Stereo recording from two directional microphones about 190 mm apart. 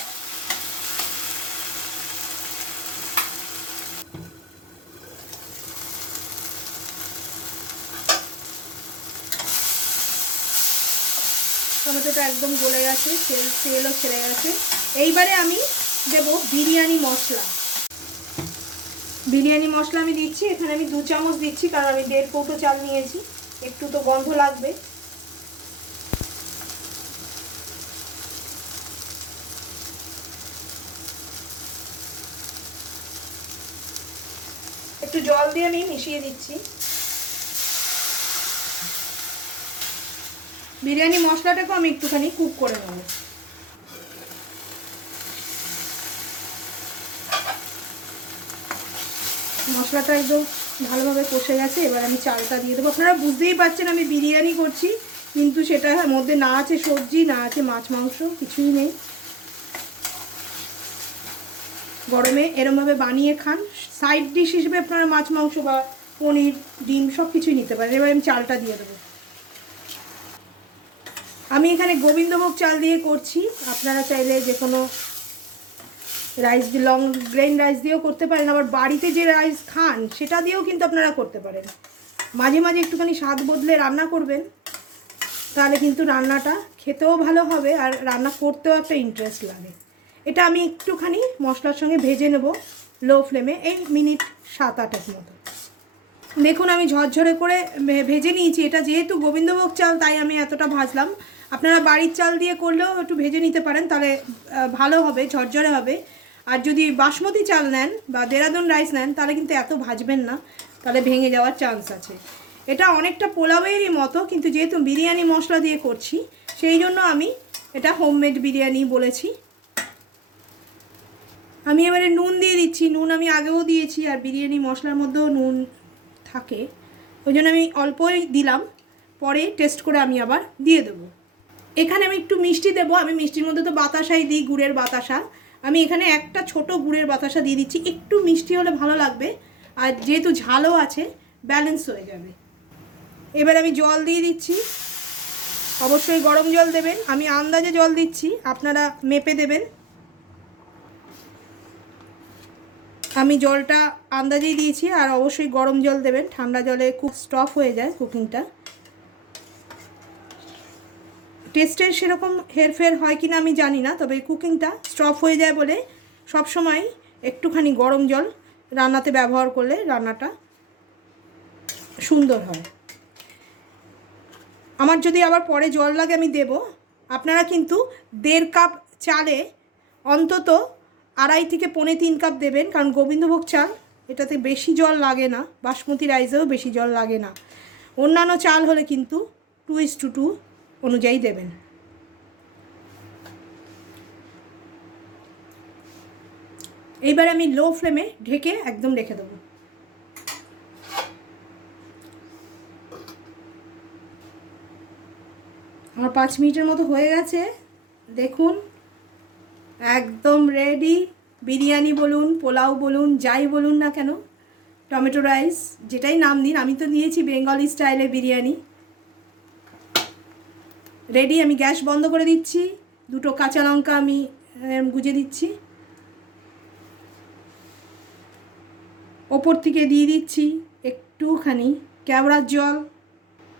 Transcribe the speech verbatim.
টমেটোটা একদম গলে গেছে, তেল তেলও ছেড়ে গেছে। এইবারে আমি দেব বিরিয়ানি মশলা। বিরিয়ানি মশলা আমি দিচ্ছি, এখানে আমি দু চামচ দিচ্ছি, কারণ আমি দেড় কৌটো চাল নিয়েছি, একটু তো গন্ধ লাগবে। একটু জল দিয়ে আমি মিশিয়ে দিচ্ছি। বিরিয়ানি মশলাটাকে আমি একটুখানি কুক করে নেব। মশলাটা একদম ভালোভাবে কষে গেছে, এবার আমি চালটা দিয়ে দেবো। আপনারা বুঝতেই পারছেন আমি বিরিয়ানি করছি, কিন্তু সেটার মধ্যে না আছে সবজি, না আছে মাছ মাংস, কিছুই নেই। গরমে এরমভাবে বানিয়ে খান, সাইড ডিশ হিসেবে আপনারা মাছ মাংস বা পনির, ডিম সব কিছুই নিতে পারেন। এবার আমি চালটা দিয়ে দেবো। আমি এখানে গোবিন্দভোগ চাল দিয়ে করছি, আপনারা চাইলে যে কোনো রাইস দিয়ে, লং গ্রেন রাইস দিয়েও করতে পারেন, আবার বাড়িতে যে রাইস খান সেটা দিয়েও কিন্তু আপনারা করতে পারেন। মাঝে মাঝে একটুখানি স্বাদ বদলে রান্না করবেন, তাহলে কিন্তু রান্নাটা খেতেও ভালো হবে আর রান্না করতেও একটা ইন্টারেস্ট লাগে। এটা আমি একটুখানি মশলার সঙ্গে ভেজে নেব লো ফ্লেমে, এই মিনিট সাত আটের মতো। দেখুন আমি ঝরঝরে করে ভেজে নিয়েছি। এটা যেহেতু গোবিন্দভোগ চাল তাই আমি এতটা ভাজলাম। আপনারা বাড়ির চাল দিয়ে করলেও একটু ভেজে নিতে পারেন, তাহলে ভালো হবে, ঝরঝরে হবে। আর যদি বাসমতি চাল নেন বা দেরাদুন রাইস নেন তাহলে কিন্তু এত ভাজবেন না, তাহলে ভেঙে যাওয়ার চান্স আছে। এটা অনেকটা পোলাওয়েরই মতো, কিন্তু যেহেতু বিরিয়ানি মশলা দিয়ে করছি সেই জন্য আমি এটা হোমমেড বিরিয়ানি বলেছি। আমি এবারে নুন দিয়ে দিচ্ছি। নুন আমি আগেও দিয়েছি, আর বিরিয়ানি মশলার মধ্যেও নুন থাকে, ওই জন্য আমি অল্পই দিলাম, পরে টেস্ট করে আমি আবার দিয়ে দেবো। এখানে আমি একটু মিষ্টি দেবো। আমি মিষ্টির মধ্যে তো বাতাসাই দিই, গুড়ের বাতাসা। আমি এখানে একটা ছোট গুড়ের বাতাসা দিয়ে দিচ্ছি, একটু মিষ্টি হলে ভালো লাগবে, আর যেহেতু ঝালও আছে ব্যালেন্স হয়ে যাবে। এবার আমি জল দিয়ে দিচ্ছি, অবশ্যই গরম জল দেবেন। আমি আন্দাজে জল দিচ্ছি, আপনারা মেপে দেবেন। আমি জলটা আন্দাজেই দিয়েছি, আর অবশ্যই গরম জল দেবেন, ঠান্ডা জলে খুব স্টপ হয়ে যায় কুকিংটা। টেস্টের সেরকম হেরফের হয় কি না আমি জানি না, তবে কুকিংটা স্টপ হয়ে যায় বলে সবসময় একটুখানি গরম জল রান্নাতে ব্যবহার করলে রান্নাটা সুন্দর হয়। আমার যদি আবার পরে জল লাগে আমি দেব। আপনারা কিন্তু দেড় কাপ চালে অন্তত আড়াই থেকে পৌনে তিন কাপ দেবেন, কারণ গোবিন্দভোগ চাল এটাতে বেশি জল লাগে না, বাসমতি রাইসেও বেশি জল লাগে না। অন্যান্য চাল হলে কিন্তু টু ইস টু টু অনুযায়ী দেবেন। এইবার আমি লো ফ্লেমে ঢেকে একদম রেখে দেবো। আমার পাঁচ মিনিটের মতো হয়ে গেছে, দেখুন একদম রেডি। বিরিয়ানি বলুন, পোলাও বলুন, যাই বলুন না কেন, টমেটো রাইস যেটাই নাম দিন, আমি তো নিয়েছি বেঙ্গলি স্টাইলে বিরিয়ানি। রেডি। আমি গ্যাস বন্ধ করে দিচ্ছি, দুটো কাঁচা লঙ্কা আমি গুজে দিচ্ছি, ওপর থেকে দিয়ে দিচ্ছি একটুখানি কেওড়ার জল,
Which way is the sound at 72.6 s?
60° right (ahead or behind).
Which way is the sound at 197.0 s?
65° right (ahead or behind).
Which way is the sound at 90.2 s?
60° right (ahead or behind).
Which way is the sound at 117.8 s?
60° right (ahead or behind).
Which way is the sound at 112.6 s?
60° right (ahead or behind).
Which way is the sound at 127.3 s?
60° right (ahead or behind).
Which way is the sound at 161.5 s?
60° right (ahead or behind).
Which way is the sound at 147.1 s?
60° right (ahead or behind).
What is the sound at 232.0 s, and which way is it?
Speech, 45° right (ahead or behind).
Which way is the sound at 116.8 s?
60° right (ahead or behind).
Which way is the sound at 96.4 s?
60° right (ahead or behind).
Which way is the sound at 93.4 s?
60° right (ahead or behind).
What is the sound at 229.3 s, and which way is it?
Speech, 60° right (ahead or behind).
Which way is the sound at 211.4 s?
60° right (ahead or behind).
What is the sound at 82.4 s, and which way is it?
Speech, 60° right (ahead or behind).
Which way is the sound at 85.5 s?
60° right (ahead or behind).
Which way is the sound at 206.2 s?
55° right (ahead or behind).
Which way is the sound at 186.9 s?
60° right (ahead or behind).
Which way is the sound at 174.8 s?
60° right (ahead or behind).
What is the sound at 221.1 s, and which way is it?
Speech, 60° right (ahead or behind).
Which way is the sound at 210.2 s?
60° right (ahead or behind).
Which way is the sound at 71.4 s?
60° right (ahead or behind).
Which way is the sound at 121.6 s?
60° right (ahead or behind).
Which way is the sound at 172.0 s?
60° right (ahead or behind).